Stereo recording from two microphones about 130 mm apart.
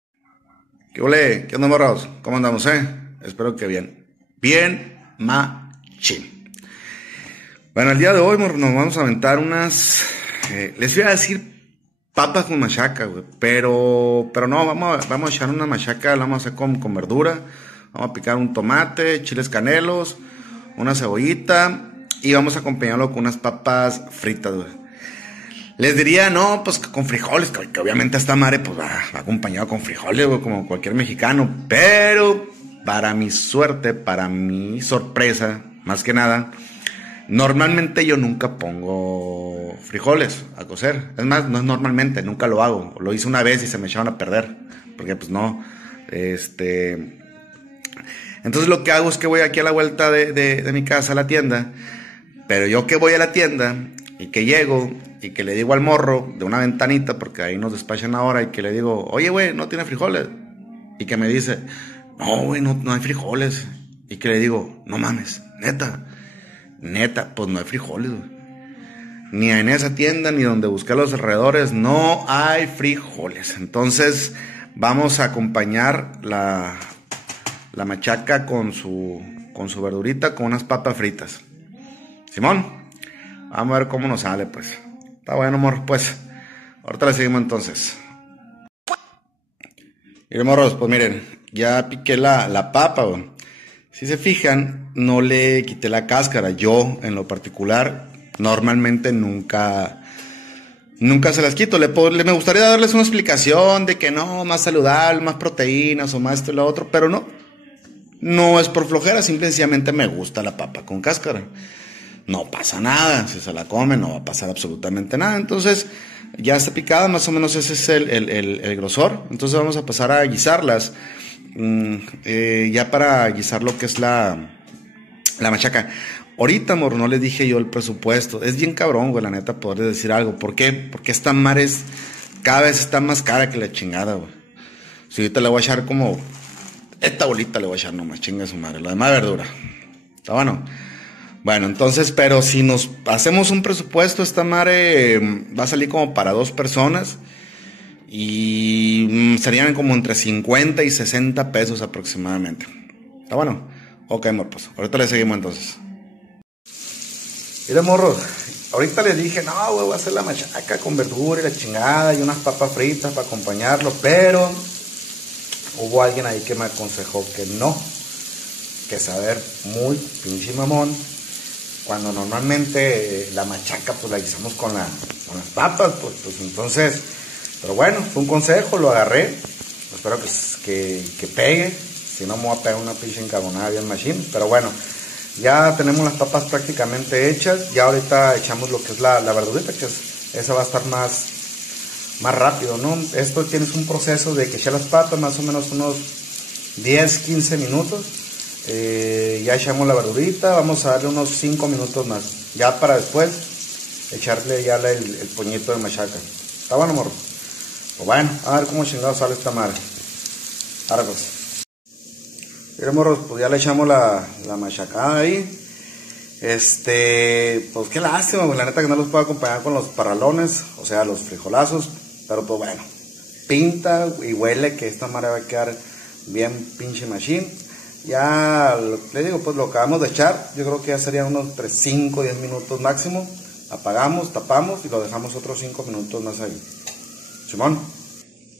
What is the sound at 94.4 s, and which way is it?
A man's voice, 30° left (ahead or behind).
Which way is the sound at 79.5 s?
10° left (ahead or behind).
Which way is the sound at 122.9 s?
20° left (ahead or behind).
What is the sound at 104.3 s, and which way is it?
A man's voice, 50° left (ahead or behind).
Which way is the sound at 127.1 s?
50° left (ahead or behind).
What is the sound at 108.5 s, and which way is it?
A man's voice, 35° left (ahead or behind).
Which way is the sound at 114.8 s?
15° left (ahead or behind).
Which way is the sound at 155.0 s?
15° left (ahead or behind).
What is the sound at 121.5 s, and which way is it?
A man's voice, 25° left (ahead or behind).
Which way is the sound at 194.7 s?
Centre (ahead or behind).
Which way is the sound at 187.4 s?
5° right (ahead or behind).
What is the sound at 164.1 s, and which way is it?
A man's voice, 15° left (ahead or behind).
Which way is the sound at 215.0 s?
15° left (ahead or behind).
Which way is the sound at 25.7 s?
Centre (ahead or behind).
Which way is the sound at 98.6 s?
20° left (ahead or behind).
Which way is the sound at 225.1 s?
Centre (ahead or behind).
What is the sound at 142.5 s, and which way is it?
Speech, 55° left (ahead or behind).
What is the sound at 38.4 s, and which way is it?
A man's voice, 5° left (ahead or behind).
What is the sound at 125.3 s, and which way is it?
A man's voice, 40° left (ahead or behind).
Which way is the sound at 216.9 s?
10° left (ahead or behind).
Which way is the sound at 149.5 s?
35° left (ahead or behind).